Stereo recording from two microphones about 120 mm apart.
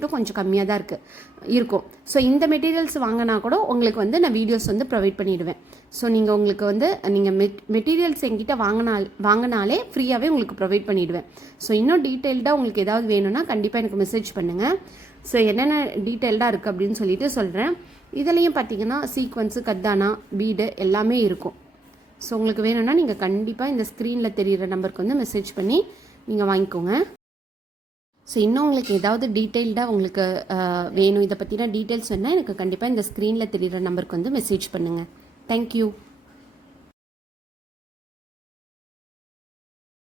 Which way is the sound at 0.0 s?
20° right (ahead or behind).